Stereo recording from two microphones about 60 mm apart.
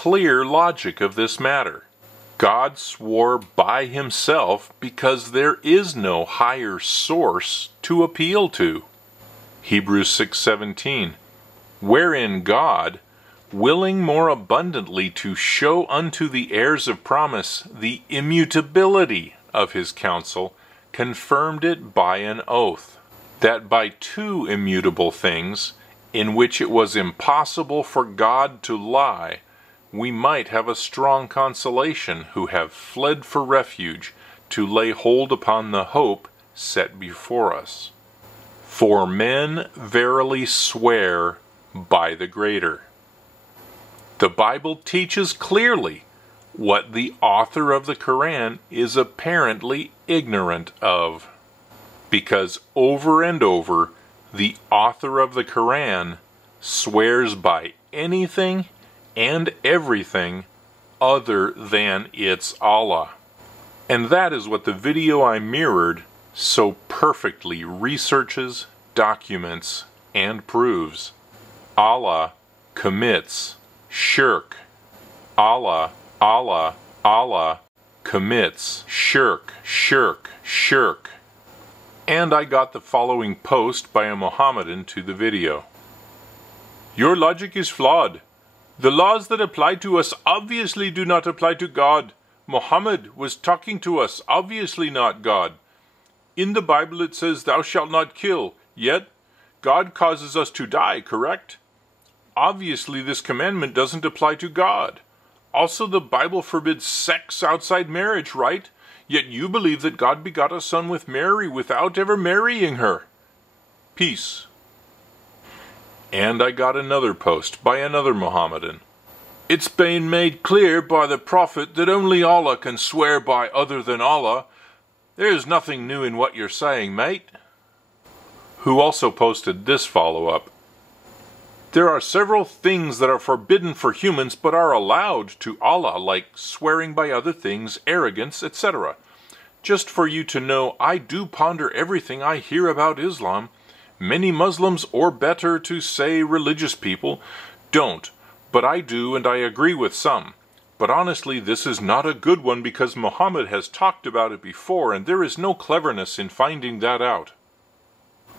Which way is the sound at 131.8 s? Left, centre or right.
Centre.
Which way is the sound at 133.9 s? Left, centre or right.
Right.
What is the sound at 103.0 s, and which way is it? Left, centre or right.
Speech, right.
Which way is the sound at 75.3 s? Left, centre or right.
Centre.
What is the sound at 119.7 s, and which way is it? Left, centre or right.
Speech, centre.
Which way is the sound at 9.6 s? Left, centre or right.
Centre.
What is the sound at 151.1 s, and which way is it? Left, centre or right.
Speech, right.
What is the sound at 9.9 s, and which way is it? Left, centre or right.
Speech, centre.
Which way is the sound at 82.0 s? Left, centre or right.
Centre.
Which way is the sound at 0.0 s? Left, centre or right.
Centre.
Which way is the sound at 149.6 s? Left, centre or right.
Right.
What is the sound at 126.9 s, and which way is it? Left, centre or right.
A man's voice, centre.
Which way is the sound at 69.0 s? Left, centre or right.
Centre.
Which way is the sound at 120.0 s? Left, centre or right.
Centre.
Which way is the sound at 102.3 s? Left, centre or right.
Centre.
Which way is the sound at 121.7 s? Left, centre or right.
Centre.